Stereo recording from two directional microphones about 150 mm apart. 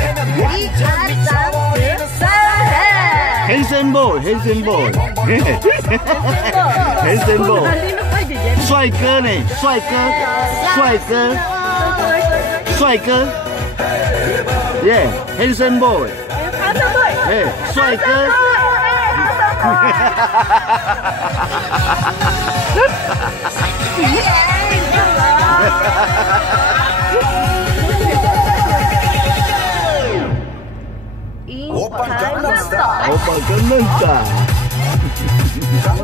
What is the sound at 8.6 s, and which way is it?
Speech, 50° right (ahead or behind).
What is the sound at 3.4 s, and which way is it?
Music, 45° right (ahead or behind).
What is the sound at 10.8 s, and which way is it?
Music, 35° right (ahead or behind).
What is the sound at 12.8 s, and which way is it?
Speech, 50° right (ahead or behind).